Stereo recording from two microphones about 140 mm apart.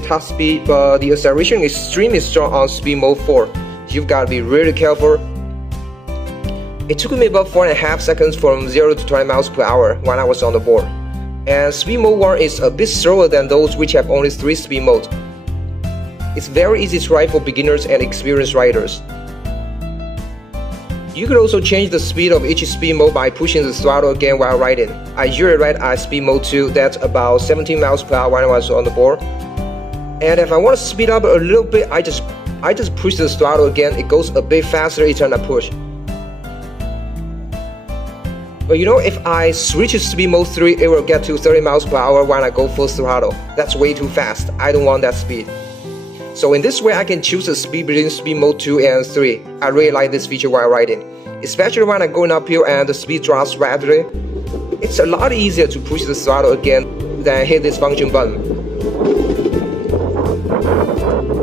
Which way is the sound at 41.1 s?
25° left (ahead or behind).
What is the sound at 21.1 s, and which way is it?
Speech, 30° left (ahead or behind).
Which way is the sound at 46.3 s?
25° left (ahead or behind).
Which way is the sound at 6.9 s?
25° left (ahead or behind).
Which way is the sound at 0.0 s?
20° left (ahead or behind).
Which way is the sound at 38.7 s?
30° left (ahead or behind).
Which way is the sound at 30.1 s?
25° left (ahead or behind).